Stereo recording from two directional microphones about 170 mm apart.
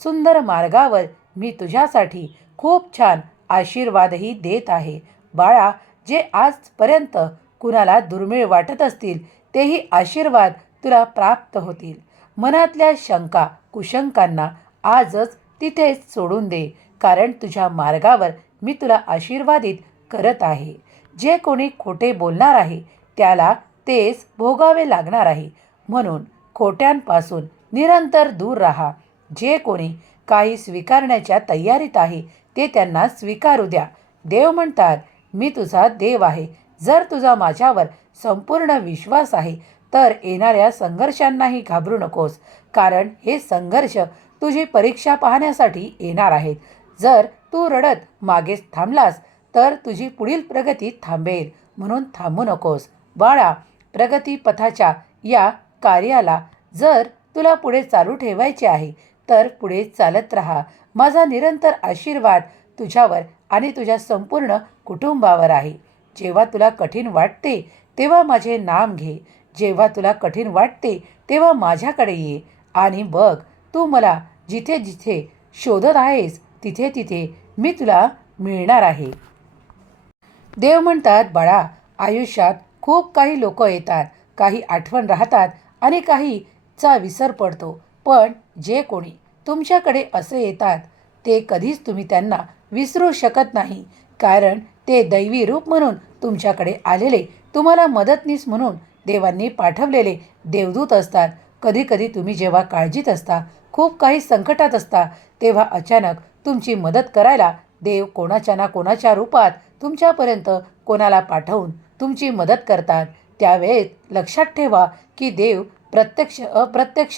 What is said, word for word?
सुंदर मार्गावर मी तुझ्यासाठी खूप छान आशीर्वादही देत आहे. बाळा, जे आजपर्यंत कुणाला दुर्मिळ वाटत असतील तेही आशीर्वाद तुला प्राप्त होतील. मनातल्या शंका कुशंकांना आजच तिथेच सोडून दे, कारण तुझ्या मार्गावर मी तुला आशीर्वादित करत आहे. जे कोणी खोटे बोलणार आहे त्याला तेच भोगावे लागणार आहे. म्हणून खोट्यांपासून निरंतर दूर राहा. जे कोणी काही स्वीकारण्याच्या तयारीत आहे ते त्यांना स्वीकारू द्या. देव म्हणतात, मी तुझा देव आहे. जर तुझा माझ्यावर संपूर्ण विश्वास आहे तर येणाऱ्या संघर्षांनाही घाबरू नकोस, कारण हे संघर्ष तुझी परीक्षा पाहण्यासाठी येणार आहेत. जर तू रडत मागेच थांबलास तर तुझी पुढील प्रगती थांबेल. म्हणून थांबू नकोस. बाळा, प्रगती पथाच्या या कार्याला जर तुला पुढे चालू ठेवायचे आहे तर पुढे चालत राहा. माझा निरंतर आशीर्वाद तुझ्यावर आणि तुझ्या संपूर्ण कुटुंबावर आहे. जेव्हा तुला कठीण वाटते तेव्हा माझे नाम घे. जेव्हा तुला कठीण वाटते तेव्हा माझ्याकडे ये आणि बघ, तू मला जिथे जिथे शोधत आहेस तिथे तिथे मी तुला मिळणार आहे. देव म्हणतात, बाळा, आयुष्यात खूप काही लोक येतात, काही आठवण राहतात आणि काहीचा विसर पडतो. पण जे कोणी तुमच्याकडे असे येतात ते कधीच तुम्ही त्यांना विसरू शकत नाही, कारण ते दैवी रूप म्हणून तुमच्याकडे आलेले, तुम्हाला मदतनीस म्हणून देवांनी पाठवलेले देवदूत असतात. कधीकधी तुम्ही जेव्हा काळजीत असता, खूप काही संकटात असता, तेव्हा अचानक तुमची मदत करायला देव कोणाच्या ना कोणाच्या रूपात तुमच्यापर्यंत कोणाला पाठवून तुमची मदत करतात. त्यावेळेस लक्षात ठेवा की देव प्रत्यक्ष अप्रत्यक्ष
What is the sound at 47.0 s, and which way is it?
A woman's voice, 20° right (ahead or behind).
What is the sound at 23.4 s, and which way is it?
A woman's voice, 15° right (ahead or behind).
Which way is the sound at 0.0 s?
15° right (ahead or behind).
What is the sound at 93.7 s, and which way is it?
A woman's voice, 25° right (ahead or behind).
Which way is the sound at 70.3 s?
20° right (ahead or behind).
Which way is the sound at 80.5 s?
20° right (ahead or behind).